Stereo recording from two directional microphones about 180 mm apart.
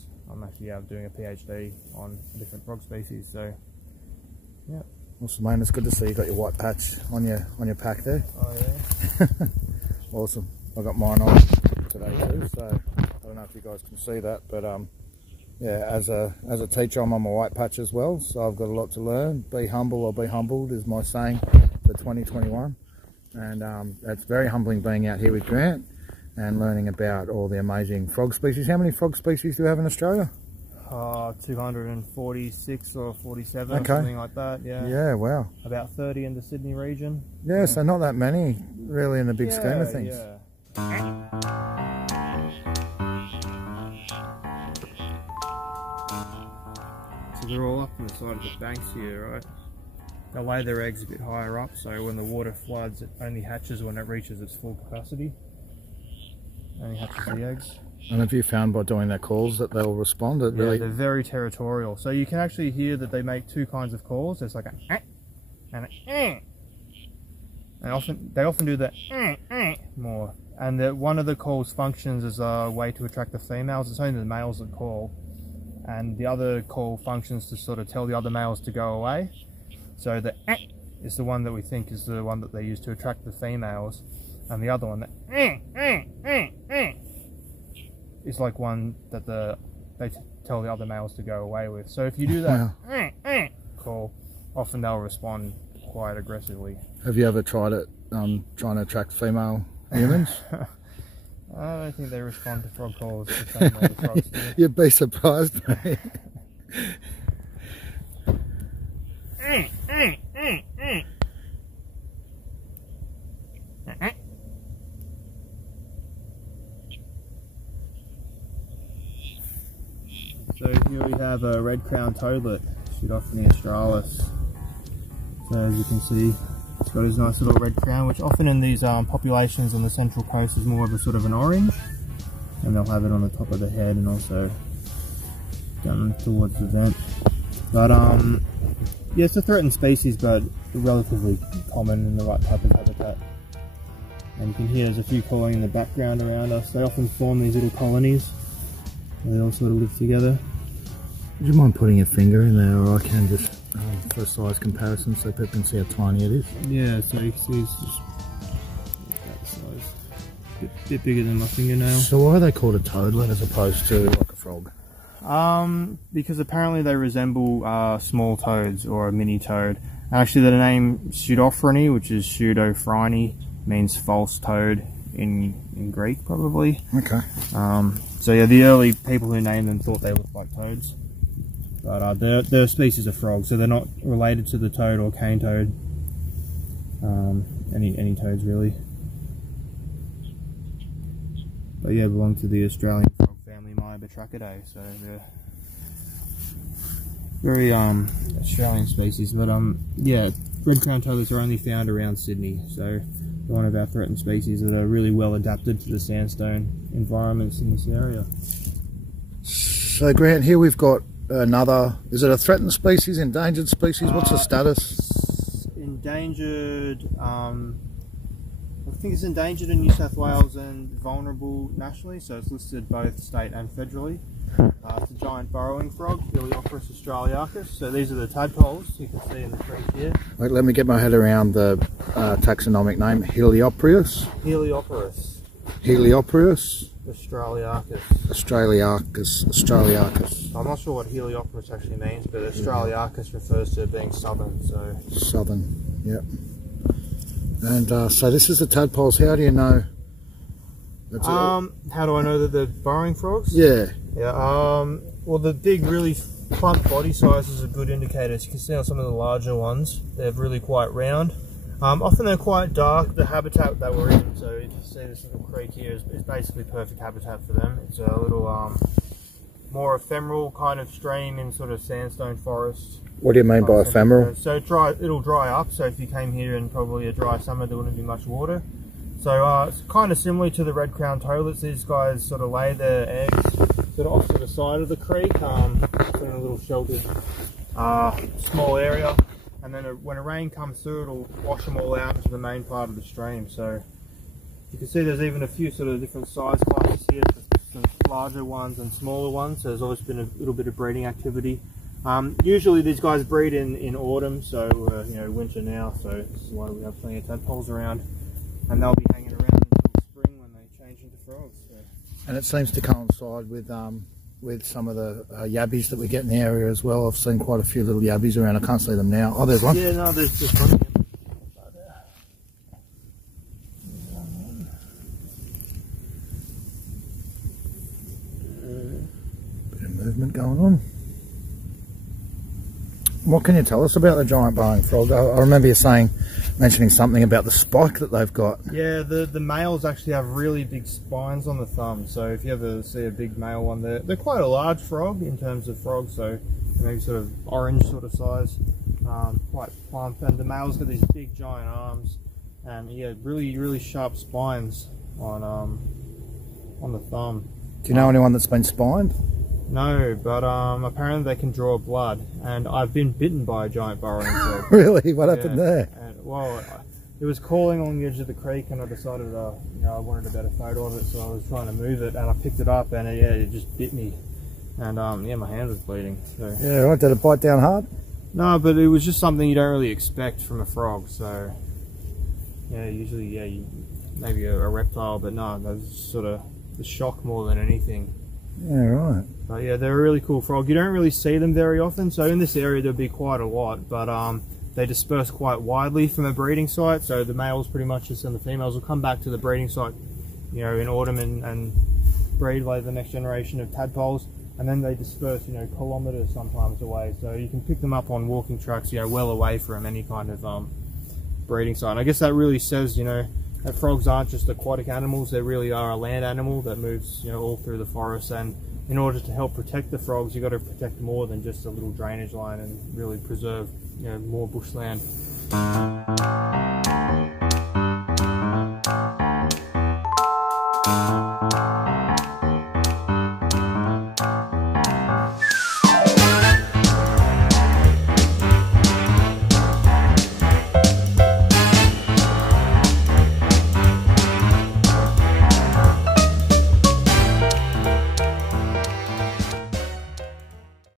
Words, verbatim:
I'm actually yeah, doing a PhD on a different frog species, so yeah. Awesome, man. It's good to see you got your white patch on your on your pack there. Oh yeah. Awesome. I got mine on today too, so I don't know if you guys can see that, but um yeah, as a as a teacher I'm on my white patch as well, so I've got a lot to learn. Be humble or be humbled is my saying for twenty twenty-one, and um it's very humbling being out here with Grant and learning about all the amazing frog species. How many frog species do you have in Australia? Uh, two hundred forty-six or forty-seven, okay. Or something like that, yeah. Yeah, wow. About thirty in the Sydney region. Yeah, yeah. So not that many, really, in the big yeah, scheme of things. Yeah. So they're all up on the side of the banks here, right? They lay their eggs a bit higher up, so when the water floods, it only hatches when it reaches its full capacity. Only hatches the eggs. And have you found by doing their calls that they'll respond? That yeah, really... they're very territorial. So you can actually hear that they make two kinds of calls. There's like a eh and a eh. And often they often do the eh eh more. And the, one of the calls functions as a way to attract the females. It's only the males that call, and the other call functions to sort of tell the other males to go away. So the eh is the one that we think is the one that they use to attract the females, and the other one, the eh eh eh eh, is like one that the they t tell the other males to go away with. So if you do that wow. eh, eh, call, often they'll respond quite aggressively. Have you ever tried it um, trying to attract female humans? I don't think they respond to frog calls the same way the frogs do. You'd be surprised, mate. eh, eh, eh, eh. Uh-huh. So here we have a red crowned toadlet she got from the Australis. So as you can see, it's got his nice little red crown, which often in these um, populations on the central coast is more of a sort of an orange, and they'll have it on the top of the head and also down towards the vent. But um, yeah, it's a threatened species, but relatively common in the right type of habitat. And you can hear there's a few calling in the background around us. They often form these little colonies. They all sort of live together. Would you mind putting your finger in there, or I can just um, for a size comparison so people can see how tiny it is? Yeah, so you can see it's just that size. A bit, bit bigger than my fingernail. So why are they called a toadlet as opposed to like a frog? Um, because apparently they resemble uh, small toads or a mini toad. Actually, the name Pseudophrony, which is Pseudophrony, means false toad in in Greek, probably. Okay. Um, so yeah, the early people who named them thought they looked like toads, but uh, they're they're a species of frog, so they're not related to the toad or cane toad. Um, any any toads really. But yeah, belong to the Australian frog family Myobatrachidae, so they're very um Australian species. But um yeah, red crowned toadlets are only found around Sydney, so one of our threatened species that are really well adapted to the sandstone environments in this area. So Grant, here we've got another, is it a threatened species, endangered species? What's uh, the status? Endangered, um, I think it's endangered in New South Wales and vulnerable nationally, so it's listed both state and federally. Uh, it's a giant burrowing frog, Heliopterus australiacus. So these are the tadpoles you can see in the tree here. Wait, let me get my head around the uh, taxonomic name, Heliopterus. Heliopterus. Helioporus? Australiarchus. Australiarchus. Australiarchus. I'm not sure what Helioporus actually means, but Australiarchus refers to it being southern. So southern, yep. And uh, so this is the tadpoles. How do you know? That's um, it. How do I know that they're burrowing frogs? Yeah. Yeah. Um. Well, the big, really plump body size is a good indicator. As you can see on some of the larger ones, they're really quite round. Um, often they're quite dark. The habitat that we're in, so if you see this little creek here, is, is basically perfect habitat for them. It's a little um, more ephemeral kind of stream in sort of sandstone forests. What do you mean by ephemeral? So dry, it'll dry up. So if you came here in probably a dry summer, there wouldn't be much water. So uh, it's kind of similar to the red crown toadlets. These guys sort of lay their eggs sort of off to the side of the creek, um, in a little sheltered uh, small area. And then when a rain comes through, it'll wash them all out into the main part of the stream. So you can see there's even a few sort of different size classes here, some larger ones and smaller ones. So there's always been a little bit of breeding activity. Um, usually these guys breed in, in autumn, so uh, you know, winter now, so this is why we have plenty of tadpoles around. And they'll be hanging around until spring when they change into frogs. So. And it seems to coincide with um, with some of the uh, yabbies that we get in the area as well. I've seen quite a few little yabbies around. I can't see them now. Oh, there's one. Yeah, no, there's just one. Bit of movement going on. What can you tell us about the giant burrowing frog? I, I remember you saying, mentioning something about the spike that they've got. Yeah, the, the males actually have really big spines on the thumb. So if you ever see a big male one, they're, they're quite a large frog in terms of frogs. So maybe sort of orange sort of size, um, quite plump. And the male's got these big giant arms and yeah, really, really sharp spines on, um, on the thumb. Do you know um, anyone that's been spined? No, but um, apparently they can draw blood, and I've been bitten by a giant burrowing frog. Really? What yeah. happened there? And, well, it was crawling along the edge of the creek, and I decided, uh, you know, I wanted a better photo of it, so I was trying to move it, and I picked it up, and it, yeah, it just bit me, and um, yeah, my hand was bleeding. So. Yeah, right. Did it bite down hard? No, but it was just something you don't really expect from a frog. So, yeah, usually, yeah, you, maybe a, a reptile, but no, that was sort of the shock more than anything. Yeah, right. But yeah, they're a really cool frog. You don't really see them very often, so in this area there'll be quite a lot, but um, they disperse quite widely from a breeding site, so the males pretty much just and the females will come back to the breeding site, you know, in autumn and, and breed like the next generation of tadpoles, and then they disperse, you know, kilometres sometimes away, so you can pick them up on walking tracks, you know, well away from any kind of um, breeding site. And I guess that really says, you know, that frogs aren't just aquatic animals, they really are a land animal that moves, you know, all through the forest, and in order to help protect the frogs, you've got to protect more than just a little drainage line and really preserve, you know, more bushland.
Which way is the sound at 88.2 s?
10° left (ahead or behind).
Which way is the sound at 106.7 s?
5° right (ahead or behind).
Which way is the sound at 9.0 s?
15° right (ahead or behind).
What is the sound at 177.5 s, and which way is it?
Speech, 5° left (ahead or behind).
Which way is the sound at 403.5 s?
Centre (ahead or behind).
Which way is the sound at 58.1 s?
10° right (ahead or behind).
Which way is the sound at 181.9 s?
50° left (ahead or behind).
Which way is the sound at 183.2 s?
35° left (ahead or behind).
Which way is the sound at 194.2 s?
25° left (ahead or behind).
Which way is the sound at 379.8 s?
Centre (ahead or behind).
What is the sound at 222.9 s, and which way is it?
Speech, 55° left (ahead or behind).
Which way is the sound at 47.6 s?
70° left (ahead or behind).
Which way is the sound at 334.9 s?
10° right (ahead or behind).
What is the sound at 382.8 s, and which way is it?
Speech, centre (ahead or behind).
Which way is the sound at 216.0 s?
55° left (ahead or behind).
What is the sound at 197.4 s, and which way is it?
Speech, 30° left (ahead or behind).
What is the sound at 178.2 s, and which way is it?
Speech, 10° left (ahead or behind).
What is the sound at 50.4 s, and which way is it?
Speech, 85° left.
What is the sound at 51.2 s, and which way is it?
Speech, 75° left (ahead or behind).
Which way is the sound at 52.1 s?
65° left (ahead or behind).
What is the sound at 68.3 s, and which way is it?
Speech, 5° left (ahead or behind).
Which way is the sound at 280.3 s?
10° right (ahead or behind).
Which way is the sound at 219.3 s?
45° left (ahead or behind).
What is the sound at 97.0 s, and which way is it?
Speech, 5° right (ahead or behind).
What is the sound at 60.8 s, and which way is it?
Speech, 15° left (ahead or behind).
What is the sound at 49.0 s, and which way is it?
Speech, 85° left.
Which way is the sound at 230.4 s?
Centre (ahead or behind).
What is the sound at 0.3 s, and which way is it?
Speech, 10° left (ahead or behind).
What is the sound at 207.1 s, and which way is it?
Speech, 30° left (ahead or behind).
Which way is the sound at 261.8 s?
10° left (ahead or behind).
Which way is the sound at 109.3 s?
80° left.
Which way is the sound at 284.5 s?
40° left (ahead or behind).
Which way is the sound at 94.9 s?
10° left (ahead or behind).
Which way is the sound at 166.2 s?
15° left (ahead or behind).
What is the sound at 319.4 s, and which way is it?
A man's voice, 15° right (ahead or behind).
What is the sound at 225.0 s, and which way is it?
Speech, 25° left (ahead or behind).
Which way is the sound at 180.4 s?
30° left (ahead or behind).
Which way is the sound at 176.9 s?
20° right (ahead or behind).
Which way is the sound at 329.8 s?
Centre (ahead or behind).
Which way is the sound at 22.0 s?
15° right (ahead or behind).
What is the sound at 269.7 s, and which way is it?
Speech, 5° right (ahead or behind).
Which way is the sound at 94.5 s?
20° left (ahead or behind).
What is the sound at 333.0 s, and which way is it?
Speech, 5° right (ahead or behind).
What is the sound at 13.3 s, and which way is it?
Speech, 20° left (ahead or behind).